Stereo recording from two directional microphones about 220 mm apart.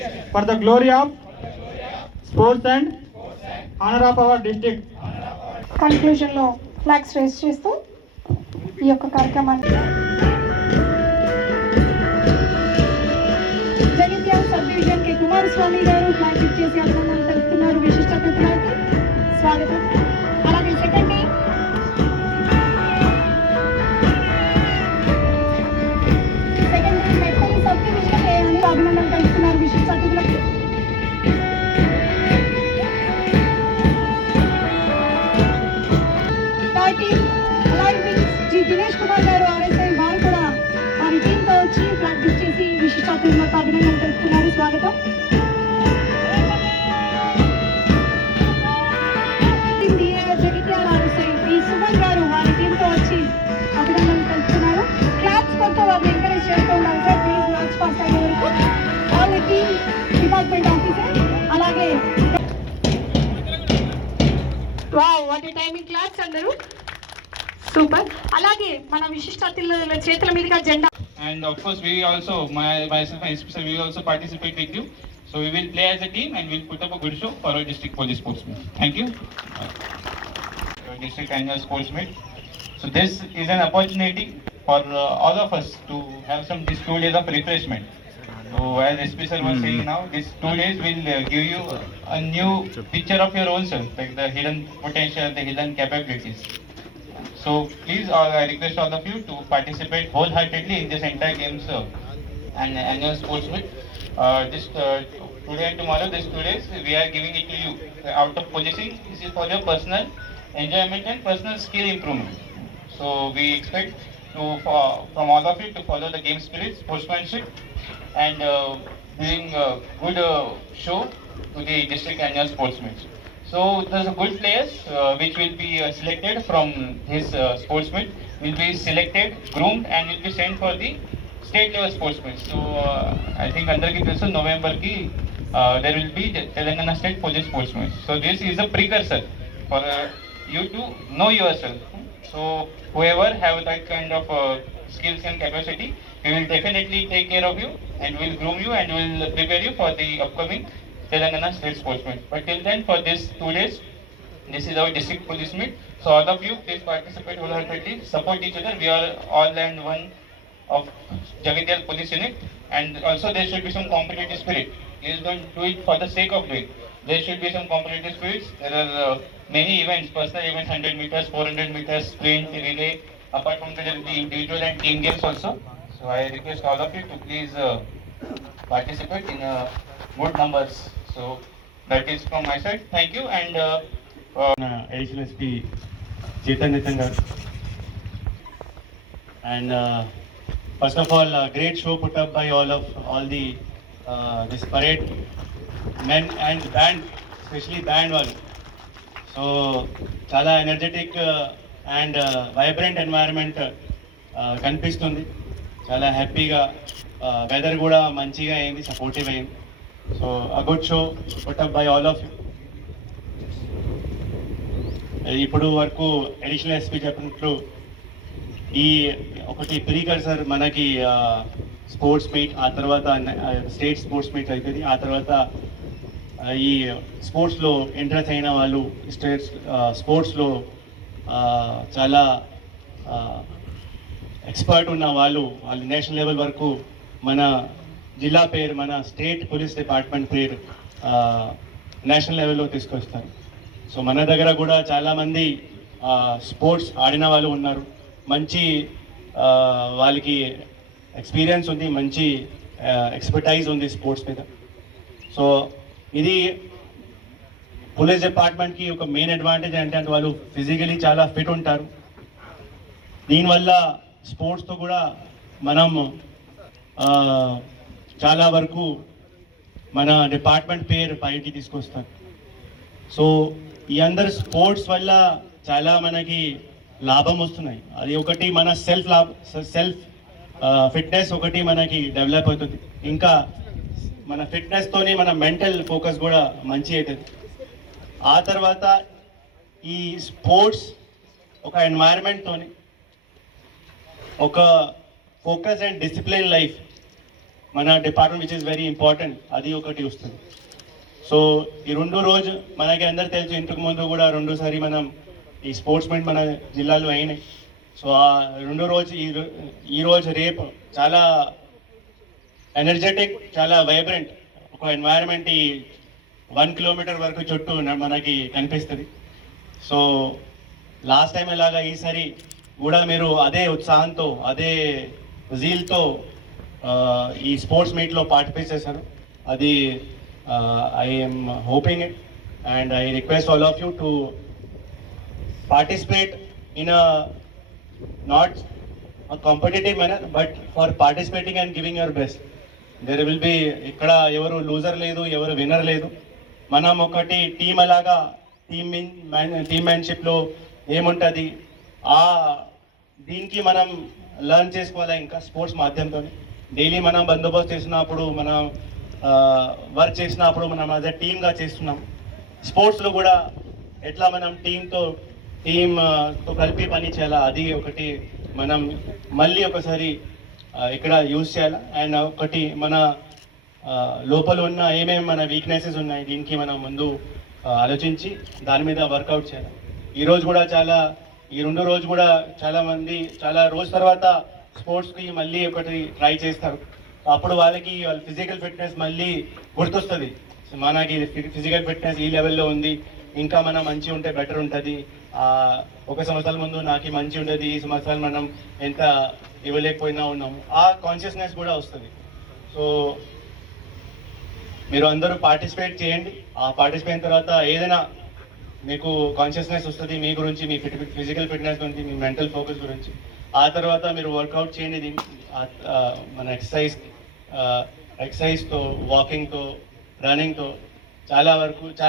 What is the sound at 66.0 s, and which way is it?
A woman's voice, 90° left.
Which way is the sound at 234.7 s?
45° left (ahead or behind).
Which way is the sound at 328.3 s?
40° left (ahead or behind).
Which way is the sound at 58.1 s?
90° left.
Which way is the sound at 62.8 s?
30° left (ahead or behind).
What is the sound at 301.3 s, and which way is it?
A man's voice, 45° left (ahead or behind).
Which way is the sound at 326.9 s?
45° left (ahead or behind).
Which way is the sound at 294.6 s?
45° left (ahead or behind).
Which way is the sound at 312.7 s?
40° left (ahead or behind).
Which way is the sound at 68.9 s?
45° left (ahead or behind).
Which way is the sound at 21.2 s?
60° left (ahead or behind).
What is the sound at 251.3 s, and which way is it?
A man's voice, 40° left (ahead or behind).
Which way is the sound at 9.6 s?
85° left.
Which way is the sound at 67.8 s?
75° left (ahead or behind).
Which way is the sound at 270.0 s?
45° left (ahead or behind).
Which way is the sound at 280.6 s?
45° left (ahead or behind).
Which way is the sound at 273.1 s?
45° left (ahead or behind).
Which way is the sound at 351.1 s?
45° left (ahead or behind).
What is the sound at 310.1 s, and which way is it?
A man's voice, 40° left (ahead or behind).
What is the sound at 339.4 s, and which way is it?
A man's voice, 40° left (ahead or behind).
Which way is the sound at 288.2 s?
45° left (ahead or behind).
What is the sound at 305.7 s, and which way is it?
A man's voice, 45° left (ahead or behind).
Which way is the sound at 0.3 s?
5° right (ahead or behind).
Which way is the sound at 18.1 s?
80° left.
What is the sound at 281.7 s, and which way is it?
A man's voice, 45° left (ahead or behind).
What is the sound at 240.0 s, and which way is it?
A man's voice, 45° left (ahead or behind).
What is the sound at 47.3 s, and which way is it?
Music, 90° left.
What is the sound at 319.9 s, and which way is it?
A man's voice, 45° left (ahead or behind).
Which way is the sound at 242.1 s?
45° left (ahead or behind).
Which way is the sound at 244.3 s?
45° left (ahead or behind).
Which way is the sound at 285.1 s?
45° left (ahead or behind).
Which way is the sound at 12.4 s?
90° left.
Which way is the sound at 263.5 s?
45° left (ahead or behind).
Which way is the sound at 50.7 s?
75° left (ahead or behind).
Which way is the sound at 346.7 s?
45° left (ahead or behind).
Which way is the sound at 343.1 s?
45° left (ahead or behind).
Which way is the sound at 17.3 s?
60° left (ahead or behind).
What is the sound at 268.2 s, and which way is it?
A man's voice, 45° left (ahead or behind).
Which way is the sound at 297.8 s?
45° left (ahead or behind).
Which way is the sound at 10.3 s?
65° left (ahead or behind).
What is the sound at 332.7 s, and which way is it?
A man's voice, 45° left (ahead or behind).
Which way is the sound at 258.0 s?
45° left (ahead or behind).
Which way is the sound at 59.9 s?
45° left (ahead or behind).